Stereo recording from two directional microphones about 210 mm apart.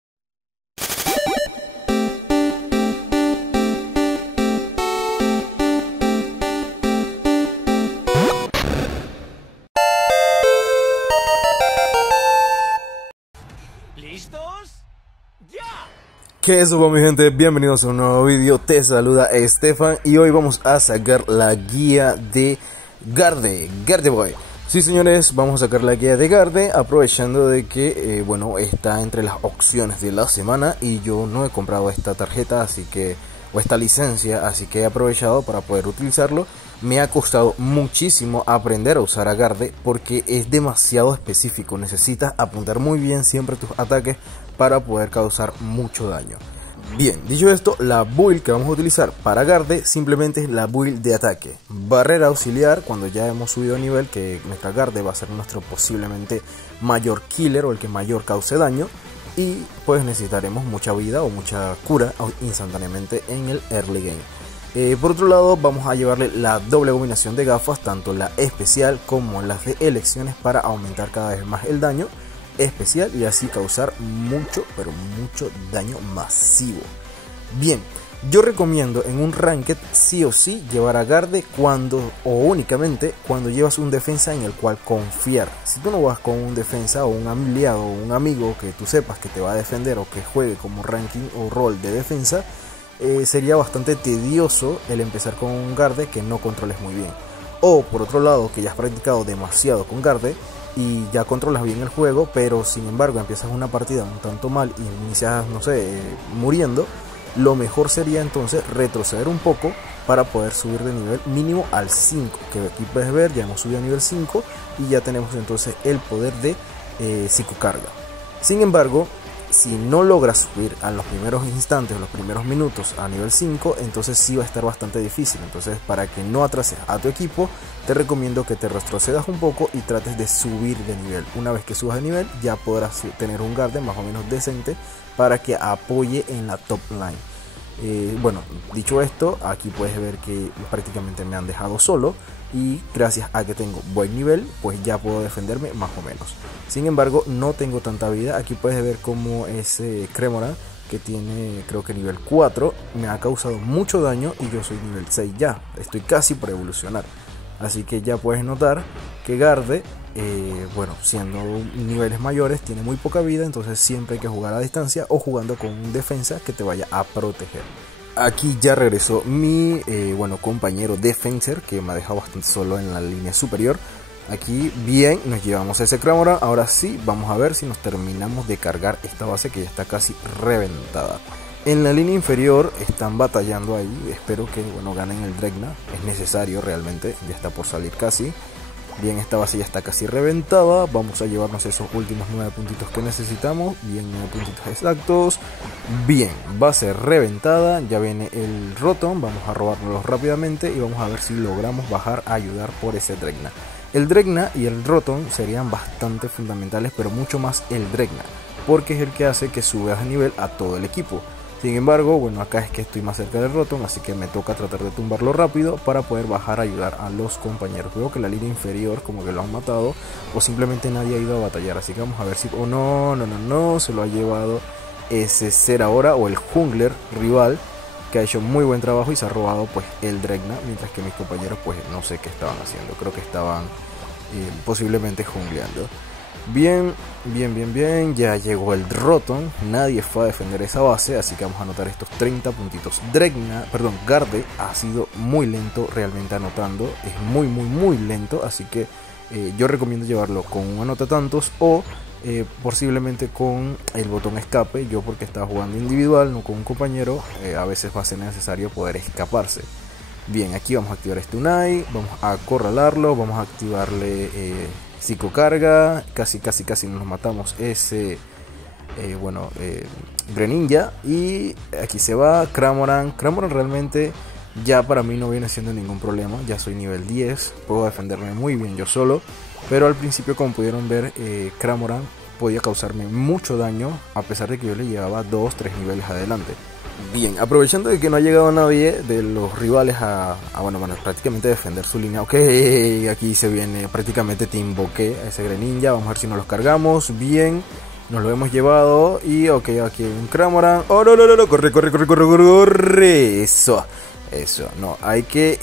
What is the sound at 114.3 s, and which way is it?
A man's voice, 15° left (ahead or behind).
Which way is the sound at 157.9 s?
10° left (ahead or behind).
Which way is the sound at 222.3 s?
10° left (ahead or behind).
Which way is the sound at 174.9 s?
15° left (ahead or behind).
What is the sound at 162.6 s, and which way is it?
Speech, 15° left (ahead or behind).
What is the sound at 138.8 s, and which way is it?
Speech, 15° left (ahead or behind).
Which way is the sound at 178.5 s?
10° left (ahead or behind).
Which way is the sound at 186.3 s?
10° left (ahead or behind).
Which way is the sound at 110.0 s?
15° left (ahead or behind).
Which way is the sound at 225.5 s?
10° left (ahead or behind).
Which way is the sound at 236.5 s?
10° left (ahead or behind).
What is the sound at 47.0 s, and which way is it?
Speech, 20° left (ahead or behind).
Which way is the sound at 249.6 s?
10° left (ahead or behind).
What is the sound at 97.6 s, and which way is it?
A man's voice, 15° left (ahead or behind).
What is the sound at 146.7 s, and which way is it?
Speech, 10° left (ahead or behind).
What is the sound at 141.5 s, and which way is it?
Speech, 15° left (ahead or behind).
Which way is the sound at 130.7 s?
10° left (ahead or behind).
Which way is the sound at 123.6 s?
15° left (ahead or behind).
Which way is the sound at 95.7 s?
20° left (ahead or behind).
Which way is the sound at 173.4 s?
10° left (ahead or behind).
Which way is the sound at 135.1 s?
15° left (ahead or behind).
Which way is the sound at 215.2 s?
5° left (ahead or behind).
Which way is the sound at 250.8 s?
5° left (ahead or behind).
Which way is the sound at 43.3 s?
20° left (ahead or behind).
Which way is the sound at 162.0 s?
5° left (ahead or behind).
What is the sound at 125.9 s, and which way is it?
Speech, 10° left (ahead or behind).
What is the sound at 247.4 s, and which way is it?
Speech, 5° left (ahead or behind).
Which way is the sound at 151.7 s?
10° left (ahead or behind).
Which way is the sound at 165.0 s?
15° left (ahead or behind).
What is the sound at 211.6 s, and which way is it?
Speech, 10° left (ahead or behind).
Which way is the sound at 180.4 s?
10° left (ahead or behind).